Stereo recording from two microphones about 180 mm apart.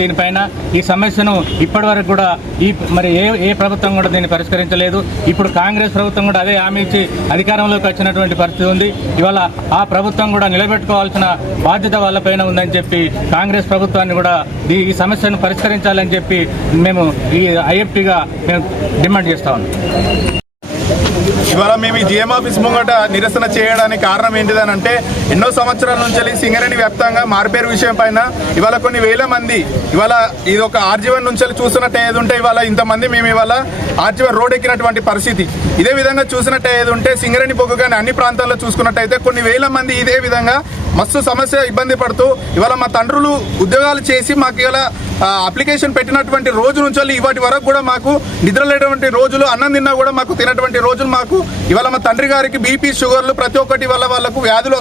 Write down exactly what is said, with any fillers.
దీనిపైన ఈ సమస్యను ఇప్పటి వరకు కూడా ఈ మరి ఏ ఏ ప్రభుత్వం కూడా దీన్ని పరిష్కరించలేదు. ఇప్పుడు కాంగ్రెస్ ప్రభుత్వం కూడా అదే హామీ ఇచ్చి అధికారంలోకి వచ్చినటువంటి పరిస్థితి ఉంది. ఇవాళ ఆ ప్రభుత్వం కూడా నిలబెట్టుకోవాల్సిన బాధ్యత వాళ్ళపైన ఉందని చెప్పి కాంగ్రెస్ ప్రభుత్వాన్ని కూడా ఈ సమస్యను పరిష్కరించాలని చెప్పి మేము ఈ ఐఎఫ్టీగా మేము డిమాండ్ చేస్తా ఉన్నాం. ఇవాళ మేము ఈ జిఎం ఆఫీస్ ముంగట నిరసన చేయడానికి కారణం ఏంటిదని అంటే ఎన్నో సంవత్సరాల నుంచి సింగరేణి వ్యాప్తంగా మార్పేరు విషయం పైన ఇవాళ కొన్ని వేల మంది ఇవాళ ఇది ఒక ఆర్జీవన్ నుంచి చూసినట్టు ఏది ఉంటే ఇవాళ ఇంతమంది మేము ఇవాళ ఆర్జీవన్ రోడ్ ఎక్కినటువంటి పరిస్థితి. ఇదే విధంగా చూసినట్టు ఏది ఉంటే సింగరేణి బొగ్గు కానీ అన్ని ప్రాంతాల్లో చూసుకున్నట్టయితే కొన్ని వేల మంది ఇదే విధంగా మస్తు సమస్య ఇబ్బంది పడుతూ ఇవాళ మా తండ్రులు ఉద్యోగాలు చేసి మాకు ఇలా అప్లికేషన్ పెట్టినటువంటి రోజు నుంచి ఇవాటి వరకు కూడా మాకు నిద్రలేటువంటి రోజులు, అన్నం తిన్నా కూడా మాకు తినటువంటి రోజులు మాకు ఇవాళ మా తండ్రి గారికి బీపీ షుగర్లు ప్రతి ఒక్కటి వల్ల వాళ్ళకు వ్యాధులు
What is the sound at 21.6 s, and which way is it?
Speech, centre (ahead or behind).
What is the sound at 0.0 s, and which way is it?
Speech, 35° right (ahead or behind).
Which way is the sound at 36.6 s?
5° right (ahead or behind).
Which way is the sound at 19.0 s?
25° right (ahead or behind).